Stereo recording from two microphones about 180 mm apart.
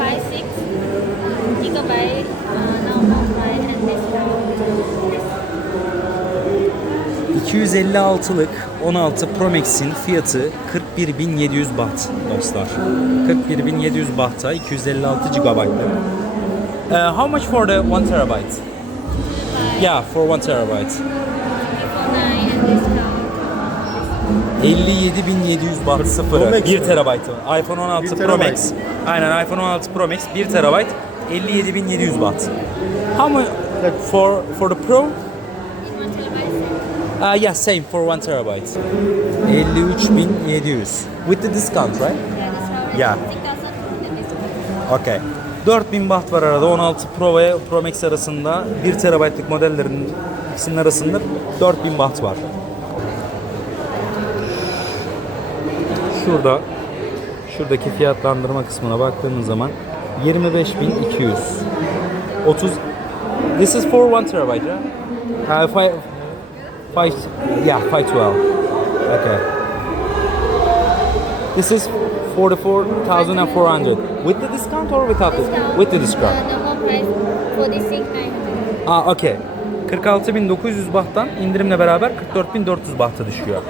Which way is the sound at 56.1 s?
15° left (ahead or behind).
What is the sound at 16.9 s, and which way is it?
Speech, 30° left (ahead or behind).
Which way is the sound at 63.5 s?
25° left (ahead or behind).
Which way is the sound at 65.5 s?
25° left (ahead or behind).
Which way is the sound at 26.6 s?
30° left (ahead or behind).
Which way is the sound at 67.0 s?
25° left (ahead or behind).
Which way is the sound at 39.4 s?
20° left (ahead or behind).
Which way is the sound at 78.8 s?
25° left (ahead or behind).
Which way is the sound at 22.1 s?
45° left (ahead or behind).